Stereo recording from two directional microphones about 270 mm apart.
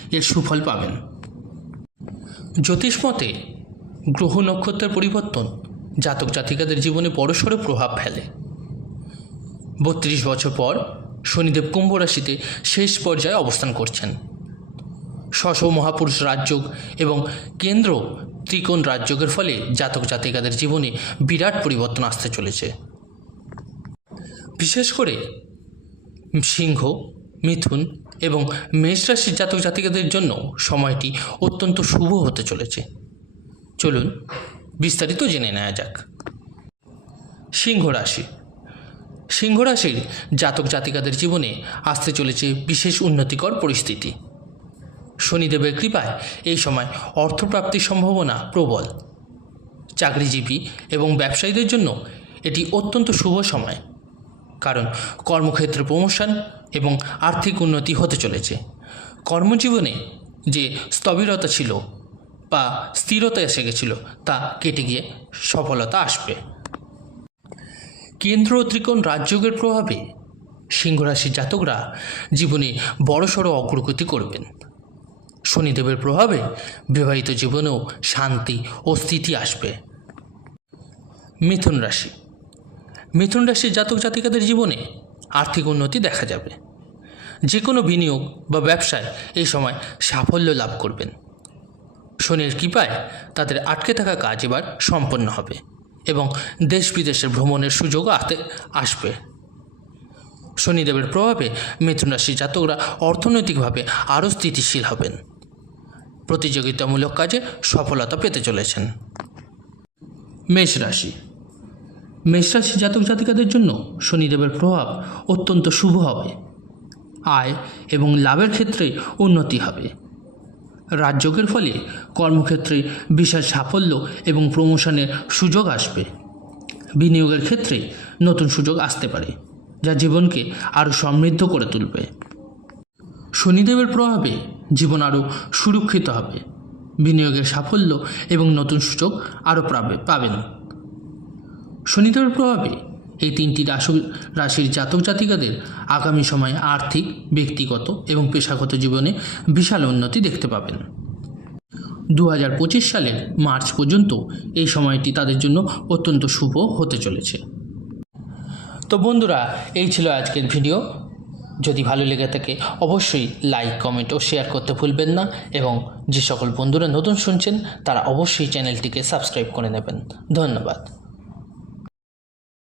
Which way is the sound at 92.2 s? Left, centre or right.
Right.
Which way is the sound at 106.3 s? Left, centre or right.
Right.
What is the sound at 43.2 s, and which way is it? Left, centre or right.
A man's voice, right.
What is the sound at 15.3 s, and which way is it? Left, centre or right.
A man's voice, right.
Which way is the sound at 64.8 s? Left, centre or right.
Right.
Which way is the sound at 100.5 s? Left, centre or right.
Right.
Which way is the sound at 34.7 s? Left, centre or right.
Right.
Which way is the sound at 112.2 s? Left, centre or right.
Right.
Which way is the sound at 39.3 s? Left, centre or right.
Right.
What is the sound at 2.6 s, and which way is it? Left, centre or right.
A man's voice, right.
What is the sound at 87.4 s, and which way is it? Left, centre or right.
A man's voice, right.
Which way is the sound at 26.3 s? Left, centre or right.
Right.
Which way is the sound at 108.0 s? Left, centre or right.
Right.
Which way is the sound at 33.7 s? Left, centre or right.
Right.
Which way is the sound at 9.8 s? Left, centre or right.
Right.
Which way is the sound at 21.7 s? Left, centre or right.
Right.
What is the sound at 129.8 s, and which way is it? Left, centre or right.
A man's voice, right.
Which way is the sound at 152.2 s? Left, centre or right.
Right.